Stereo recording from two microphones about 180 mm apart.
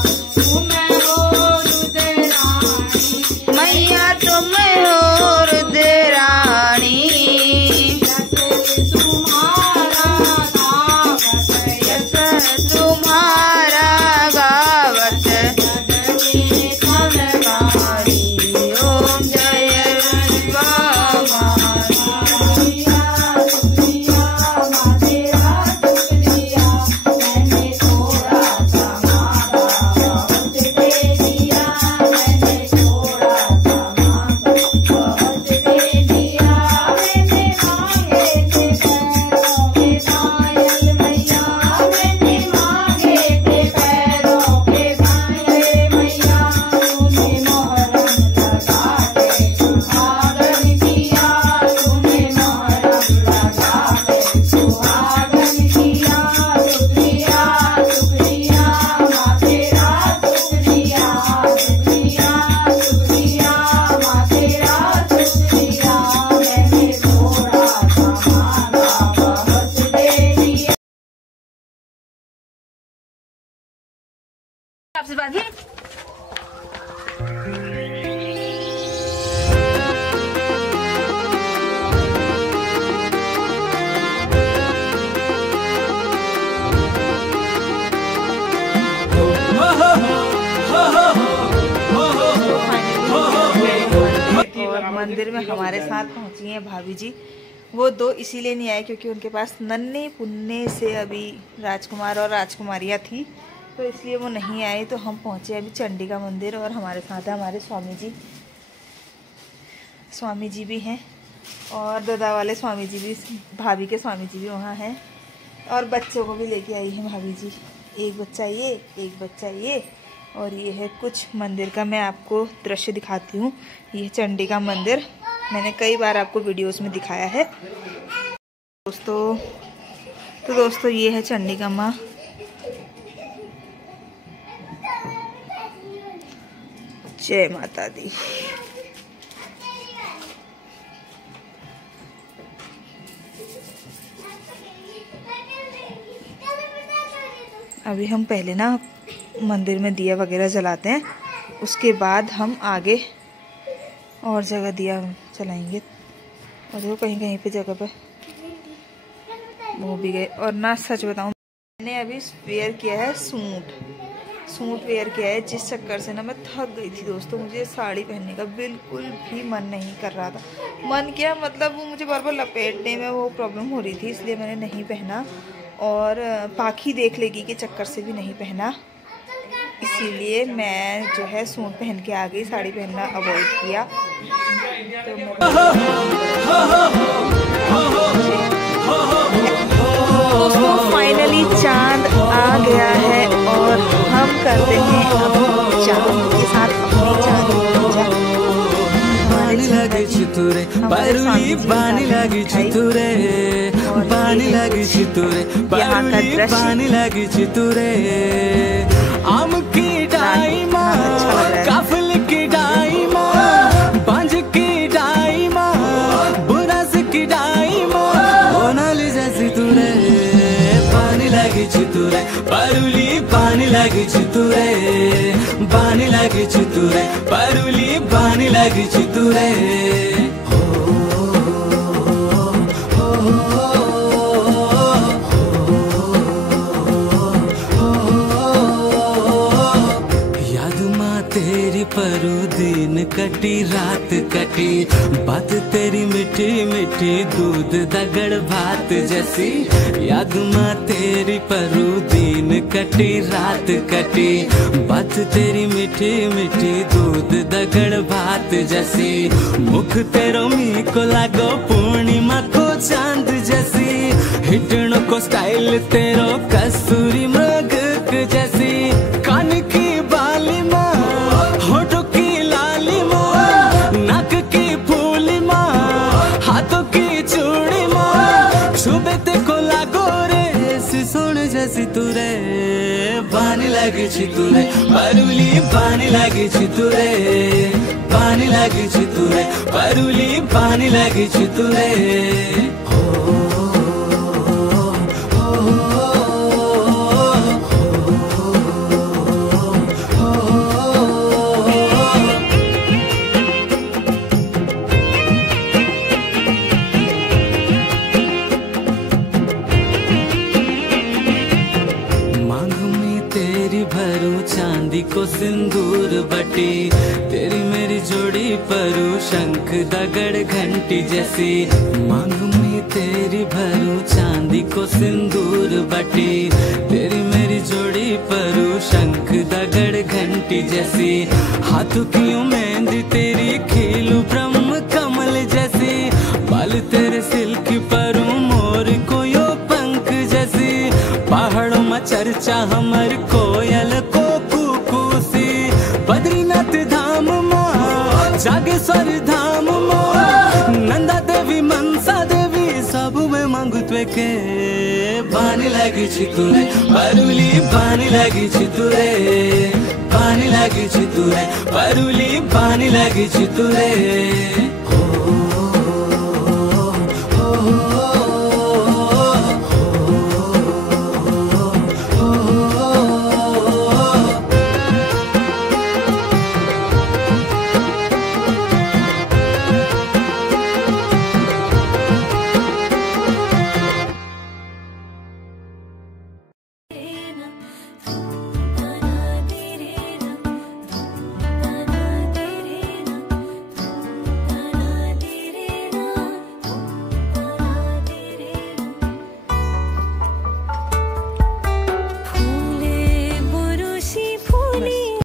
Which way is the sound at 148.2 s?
20° right (ahead or behind).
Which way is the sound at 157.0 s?
20° right (ahead or behind).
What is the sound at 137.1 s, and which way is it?
Speech, 15° right (ahead or behind).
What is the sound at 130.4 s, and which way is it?
Speech, centre (ahead or behind).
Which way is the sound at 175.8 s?
5° right (ahead or behind).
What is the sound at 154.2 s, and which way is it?
A woman's voice, 15° right (ahead or behind).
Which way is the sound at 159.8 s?
5° right (ahead or behind).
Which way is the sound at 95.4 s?
5° right (ahead or behind).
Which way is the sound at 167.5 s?
Centre (ahead or behind).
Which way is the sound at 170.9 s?
Centre (ahead or behind).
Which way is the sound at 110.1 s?
5° left (ahead or behind).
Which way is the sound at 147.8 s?
5° right (ahead or behind).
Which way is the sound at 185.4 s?
Centre (ahead or behind).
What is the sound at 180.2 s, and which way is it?
A woman's voice, centre (ahead or behind).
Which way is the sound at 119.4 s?
15° left (ahead or behind).